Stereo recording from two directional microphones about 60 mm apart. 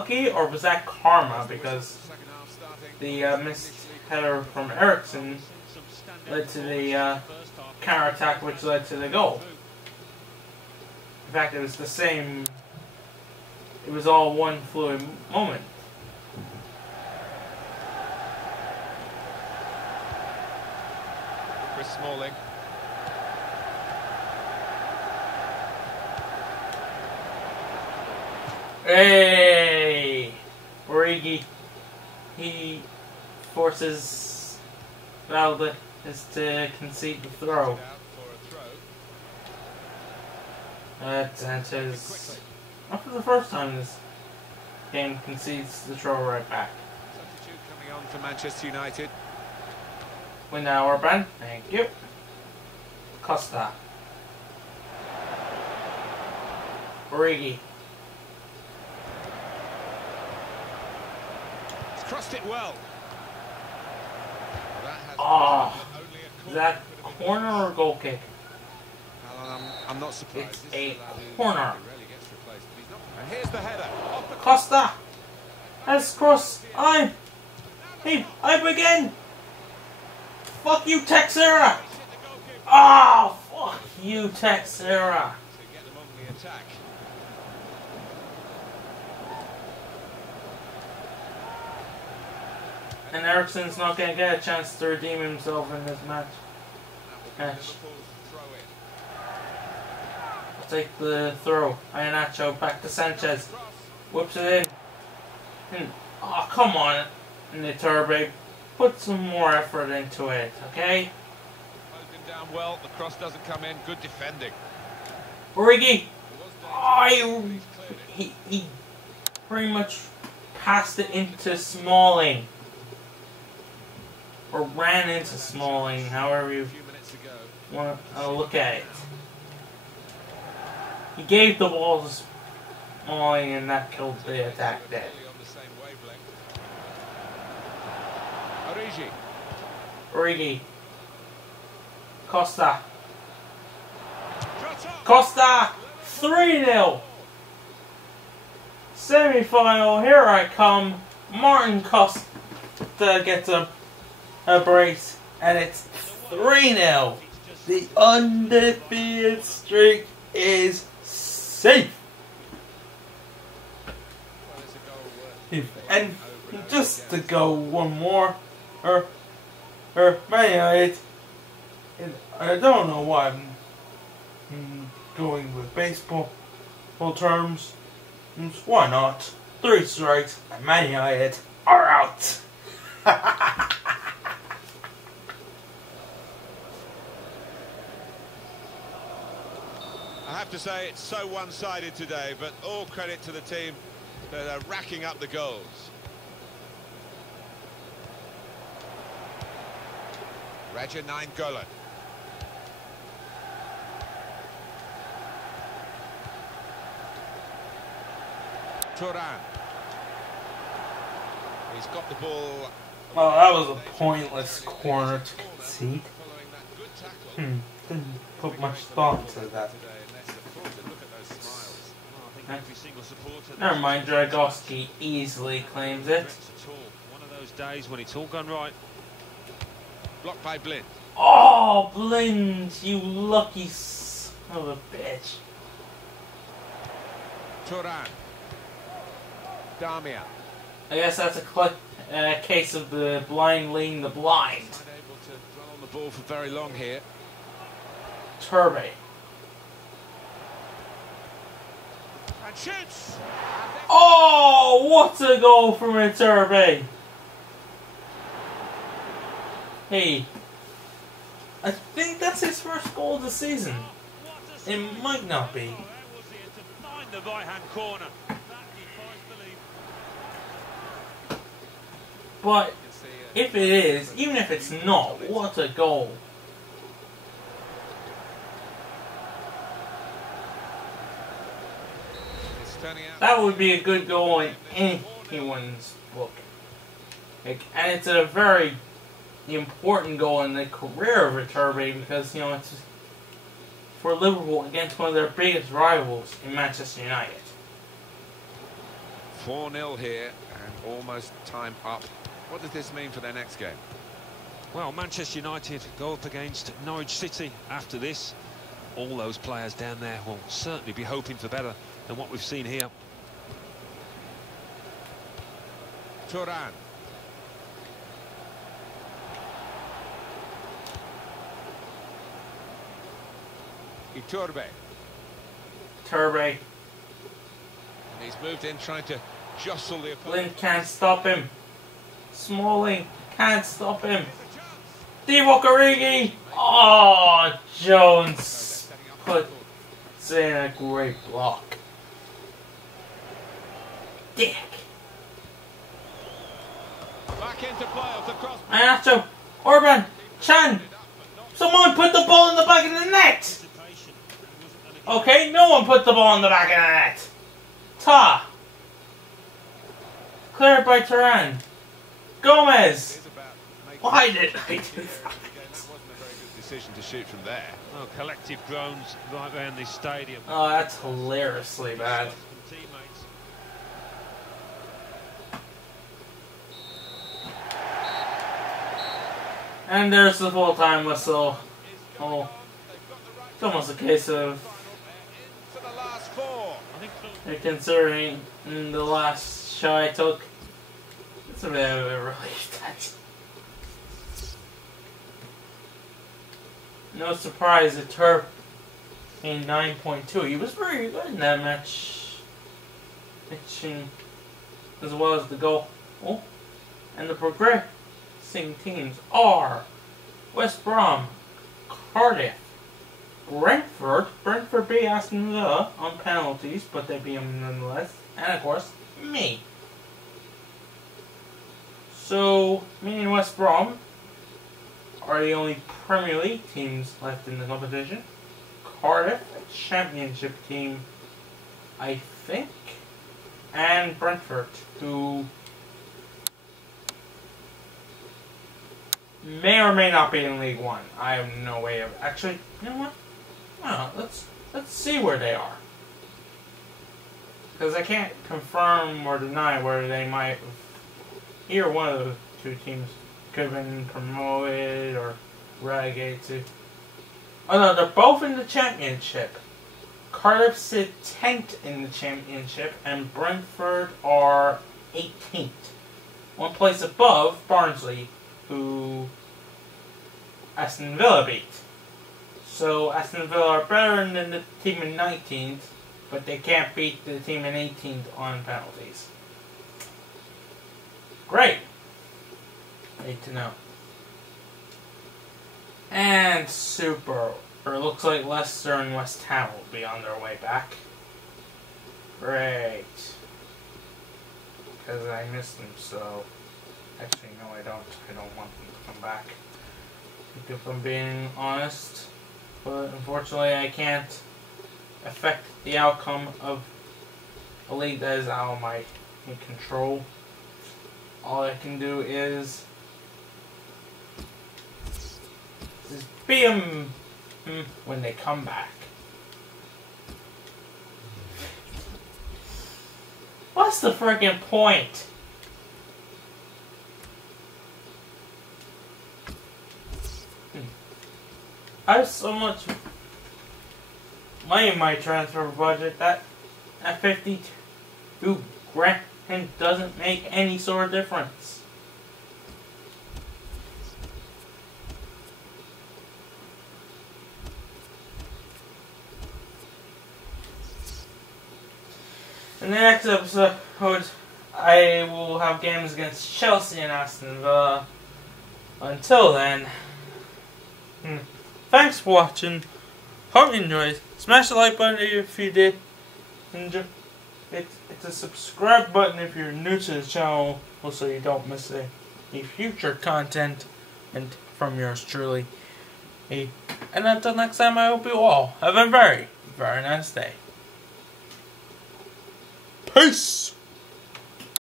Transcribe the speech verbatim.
lucky, or was that karma? Because the uh, missed header from Eriksson led to the uh, counter-attack, which led to the goal. In fact, it was the same. It was all one fluid moment. Chris Smalling. Hey! Origi. He forces Valdez to concede the throw. Uh, Sanchez, not for the first time this game, concedes the throw right back. Substitute coming on for Manchester United. Win now, Orban. Thank you. Costa. Origi. He's crossed it well. Oh, is that corner or goal kick? I'm, I'm not surprised. It's a corner. And here's the header. Costa has crossed. I'm. Hey, I'm again. Fuck you, Texera. Oh, fuck you, Texera. And Eriksson's not going to get a chance to redeem himself in this match. match. I'll take the throw. Iheanacho back to Sanchez. Whips it in. And, oh, come on, Iturbe. Put some more effort into it, okay? Closed him down well. The cross doesn't come in. Good defending. Origi. Oh, he, he, he pretty much passed it into Smalling. Or ran into Smalling, however you want to look at it. He gave the ball to Smalling and that killed the attack dead. Origi. Origi. Costa. Costa! three nil! Semi-final, here I come. Martin Costa gets a A brace, and it's three nil. The undefeated streak is safe. And just to go one more, or, or Man United, I don't know why I'm going with baseball full terms. Why not? Three strikes, and Man United are out. I have to say it's so one-sided today, but all credit to the team that are racking up the goals. Radja Nainggolan. Thuram. He's got the ball. Oh, that was a pointless corner to concede. Hmm, didn't put much thought to that. Never mind, Dragowski easily claims it. One of those days when it's all gone right. Blocked by Blind. Oh, Blind, you lucky son of a bitch. Thuram. Darmian. I guess that's a cl uh, case of the blind leading the blind. Not able to dwell on the ball for very long here. Iturbe. And shoots. Oh, what a goal from Iturbe! Hey, I think that's his first goal of the season. It might not be. The right-hand corner. But if it is, even if it's not, what a goal. That would be a good goal in anyone's book. Like, and it's a very important goal in the career of Iturbe because, you know, it's for Liverpool against one of their biggest rivals in Manchester United. four nil here and almost time up. What does this mean for their next game? Well, Manchester United go up against Norwich City after this. All those players down there will certainly be hoping for better than what we've seen here. Thuram. Iturbe. Iturbe. And he's moved in trying to jostle the opponent. Blind can't stop him. Smalling can't stop him. Divock Origi. Oh, Jones puts in a great block. Dick. Back into play off the cross. Nacho, Orban, Chan. Someone put the ball in the back of the net. Okay, no one put the ball in the back of the net. Ta. Cleared by Thuram. Gomez. Why did I do that? It wasn't a very good decision to shoot from there. Oh, collective groans right around this stadium. Oh, that's hilariously bad. And there's the full-time whistle. Oh, it's almost a case of considering in the last shot I took. It's a bit of a relief. No surprise that Turp in nine point two. He was very good in that match, pitching as well as the goal. Oh, and the progressing teams are West Brom, Cardiff, Brentford. Brentford beat Aston Villa on penalties, but they beat them nonetheless. And of course, me. So, me and West Brom are the only Premier League teams left in the competition. Cardiff, a Championship team, I think. And Brentford, who may or may not be in League One. I have no way of... Actually, you know what? No, let's, let's see where they are. Because I can't confirm or deny where they might have... Either one of those two teams could have been promoted or relegated to. Oh no, they're both in the Championship. Cardiff sit tenth in the Championship and Brentford are eighteenth. One place above Barnsley, who Aston Villa beat. So Aston Villa are better than the team in nineteenth, but they can't beat the team in eighteenth on penalties. Great. Need to know. And super. Or it looks like Leicester and West Ham will be on their way back. Great. Because I missed them, so... Actually, no, I don't. I don't want them to come back. If I'm being honest. But unfortunately, I can't affect the outcome of a league that is out of my control. All I can do is, is beat them when they come back. What's the freaking point? I have so much money in my transfer budget that at fifty-two grand and doesn't make any sort of difference. In the next episode, I will have games against Chelsea and Aston Villa. Until then, hmm, thanks for watching. Hope you enjoyed. Smash the like button if you did enjoy. It's, it's a subscribe button if you're new to the channel, so you don't miss a, a future content and from yours truly. A, and until next time, I hope you all have a very, very nice day. Peace!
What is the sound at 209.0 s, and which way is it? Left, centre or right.
Speech, centre.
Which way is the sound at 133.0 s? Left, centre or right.
Centre.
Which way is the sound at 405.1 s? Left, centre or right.
Left.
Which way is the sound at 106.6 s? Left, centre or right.
Centre.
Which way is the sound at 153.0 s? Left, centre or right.
Centre.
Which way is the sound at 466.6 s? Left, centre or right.
Centre.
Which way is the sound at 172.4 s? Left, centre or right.
Right.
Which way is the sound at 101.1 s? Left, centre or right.
Centre.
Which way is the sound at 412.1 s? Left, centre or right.
Centre.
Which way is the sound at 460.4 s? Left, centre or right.
Centre.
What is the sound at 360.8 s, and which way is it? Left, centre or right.
Speech, centre.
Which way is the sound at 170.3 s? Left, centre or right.
Right.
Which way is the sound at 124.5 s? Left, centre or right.
Left.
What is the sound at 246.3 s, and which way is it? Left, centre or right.
Speech, centre.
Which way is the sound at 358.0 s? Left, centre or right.
Centre.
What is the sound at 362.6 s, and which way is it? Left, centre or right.
Speech, centre.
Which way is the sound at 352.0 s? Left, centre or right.
Centre.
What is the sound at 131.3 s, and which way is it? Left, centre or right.
Speech, left.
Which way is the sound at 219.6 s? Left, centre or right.
Centre.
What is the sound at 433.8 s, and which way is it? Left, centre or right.
Speech, centre.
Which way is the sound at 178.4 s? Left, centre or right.
Right.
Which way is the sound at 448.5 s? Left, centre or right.
Centre.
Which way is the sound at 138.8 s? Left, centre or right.
Centre.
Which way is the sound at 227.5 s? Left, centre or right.
Centre.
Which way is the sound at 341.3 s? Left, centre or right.
Centre.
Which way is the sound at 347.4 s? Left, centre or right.
Centre.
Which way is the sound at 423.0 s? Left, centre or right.
Left.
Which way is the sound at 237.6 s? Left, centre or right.
Centre.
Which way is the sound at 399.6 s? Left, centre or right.
Centre.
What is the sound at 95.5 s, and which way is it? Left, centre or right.
Speech, left.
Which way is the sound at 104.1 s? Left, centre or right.
Centre.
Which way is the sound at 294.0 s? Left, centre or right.
Left.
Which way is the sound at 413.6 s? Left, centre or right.
Centre.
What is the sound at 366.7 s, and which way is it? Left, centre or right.
Speech, centre.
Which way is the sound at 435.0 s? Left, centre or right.
Centre.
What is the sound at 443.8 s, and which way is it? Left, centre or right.
Speech, centre.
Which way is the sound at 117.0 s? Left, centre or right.
Centre.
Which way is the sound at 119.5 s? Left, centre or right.
Centre.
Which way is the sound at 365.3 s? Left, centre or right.
Left.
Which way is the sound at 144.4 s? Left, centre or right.
Centre.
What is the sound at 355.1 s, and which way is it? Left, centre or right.
A man's voice, centre.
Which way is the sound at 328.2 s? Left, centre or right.
Centre.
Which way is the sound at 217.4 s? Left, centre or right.
Right.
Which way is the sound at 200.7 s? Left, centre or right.
Centre.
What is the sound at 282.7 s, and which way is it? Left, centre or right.
A man's voice, centre.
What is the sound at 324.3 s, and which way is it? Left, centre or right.
Speech, centre.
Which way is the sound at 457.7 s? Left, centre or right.
Centre.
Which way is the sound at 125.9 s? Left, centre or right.
Centre.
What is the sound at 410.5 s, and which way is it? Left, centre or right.
A man's voice, left.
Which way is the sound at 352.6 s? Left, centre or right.
Left.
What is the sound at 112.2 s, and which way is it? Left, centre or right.
Speech, centre.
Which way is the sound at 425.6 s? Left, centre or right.
Centre.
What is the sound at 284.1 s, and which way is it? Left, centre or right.
Speech, centre.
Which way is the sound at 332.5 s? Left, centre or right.
Centre.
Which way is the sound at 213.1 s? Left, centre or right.
Right.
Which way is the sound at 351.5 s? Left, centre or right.
Left.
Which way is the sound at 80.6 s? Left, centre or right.
Centre.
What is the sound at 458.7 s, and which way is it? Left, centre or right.
Speech, left.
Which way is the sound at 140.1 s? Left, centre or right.
Left.